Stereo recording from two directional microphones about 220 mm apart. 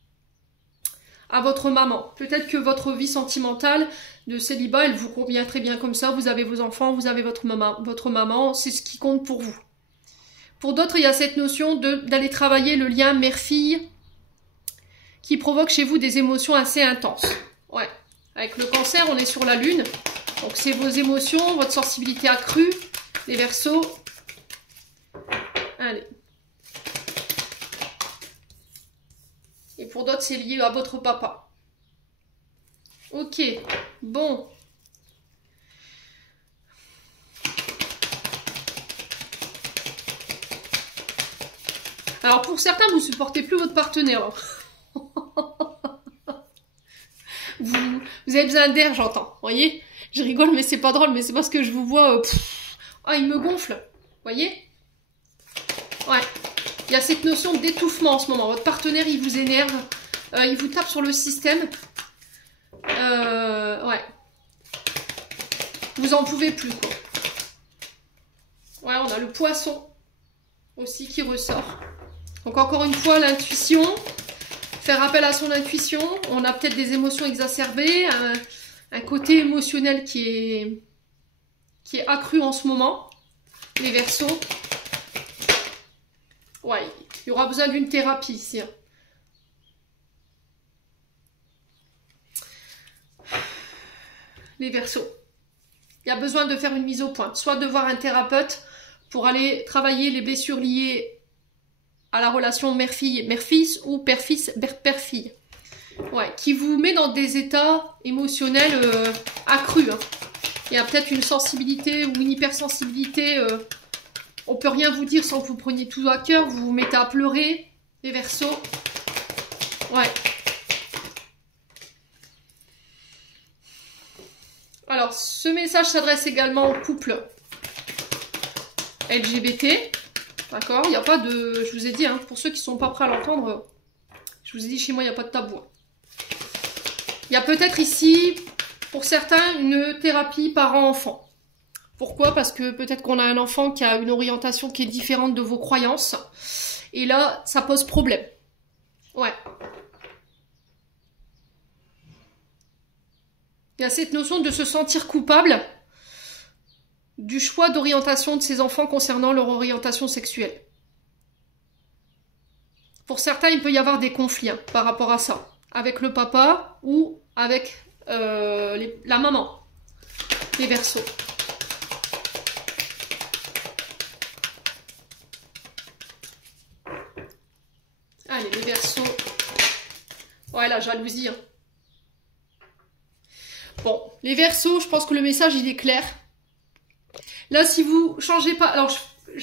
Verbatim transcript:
à votre maman. Peut-être que votre vie sentimentale de célibat, elle vous convient très bien comme ça. Vous avez vos enfants, vous avez votre maman, votre maman, c'est ce qui compte pour vous. Pour d'autres, il y a cette notion d'aller travailler le lien mère-fille qui provoque chez vous des émotions assez intenses. Ouais. Avec le cancer, on est sur la lune. Donc c'est vos émotions, votre sensibilité accrue, les Verseaux. Allez. Et pour d'autres, c'est lié à votre papa. Ok, bon. Alors pour certains, vous ne supportez plus votre partenaire. vous, vous avez besoin d'air, j'entends. Vous voyez? Je rigole, mais c'est pas drôle, mais c'est parce que je vous vois... Euh, ah, il me gonfle. Vous voyez? Ouais. Il y a cette notion d'étouffement en ce moment. Votre partenaire, il vous énerve. Euh, il vous tape sur le système. Euh, ouais. Vous en pouvez plus, quoi. Ouais, on a le poisson aussi qui ressort. Donc encore une fois, l'intuition. Faire appel à son intuition. On a peut-être des émotions exacerbées. Un, un côté émotionnel qui est, qui est accru en ce moment. Les Verseaux. Ouais, il y aura besoin d'une thérapie ici. Les Verseaux. Il y a besoin de faire une mise au point. Soit de voir un thérapeute pour aller travailler les blessures liées à la relation mère-fille, mère-fils ou père-fils, père-fille. Ouais, qui vous met dans des états émotionnels euh, accrus. Hein. Il y a peut-être une sensibilité ou une hypersensibilité... Euh, On peut rien vous dire sans que vous preniez tout à cœur. Vous vous mettez à pleurer, les Verseaux. Ouais. Alors, ce message s'adresse également au couple L G B T. D'accord? Il n'y a pas de... Je vous ai dit, hein, pour ceux qui ne sont pas prêts à l'entendre, je vous ai dit, chez moi, il n'y a pas de tabou. Il y a peut-être ici, pour certains, une thérapie parent-enfant. Pourquoi? Parce que peut-être qu'on a un enfant qui a une orientation qui est différente de vos croyances. Et là, ça pose problème. Ouais. Il y a cette notion de se sentir coupable du choix d'orientation de ses enfants concernant leur orientation sexuelle. Pour certains, il peut y avoir des conflits hein, par rapport à ça. Avec le papa ou avec euh, les, la maman. Les Verseaux. Allez, les Verseaux. Ouais, la jalousie. Hein. Bon, les Verseaux, je pense que le message, il est clair. Là, si vous changez pas... Alors, je,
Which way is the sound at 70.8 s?
45° right (ahead or behind).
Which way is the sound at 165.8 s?
50° right (ahead or behind).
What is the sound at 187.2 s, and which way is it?
Speech, 40° right (ahead or behind).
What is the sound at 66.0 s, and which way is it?
Speech, 50° right (ahead or behind).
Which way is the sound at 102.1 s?
50° right (ahead or behind).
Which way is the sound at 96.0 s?
50° right (ahead or behind).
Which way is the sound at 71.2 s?
50° right (ahead or behind).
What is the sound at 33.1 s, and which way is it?
Speech, 50° right (ahead or behind).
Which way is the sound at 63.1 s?
50° right (ahead or behind).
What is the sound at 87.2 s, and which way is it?
Speech, 50° right (ahead or behind).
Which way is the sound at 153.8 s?
50° right (ahead or behind).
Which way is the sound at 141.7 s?
45° right (ahead or behind).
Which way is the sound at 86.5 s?
50° right (ahead or behind).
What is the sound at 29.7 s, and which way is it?
Speech, 50° right (ahead or behind).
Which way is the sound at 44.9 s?
45° right (ahead or behind).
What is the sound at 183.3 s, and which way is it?
Speech, 50° right (ahead or behind).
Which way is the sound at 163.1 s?
50° right (ahead or behind).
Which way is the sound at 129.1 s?
45° right (ahead or behind).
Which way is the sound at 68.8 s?
50° right (ahead or behind).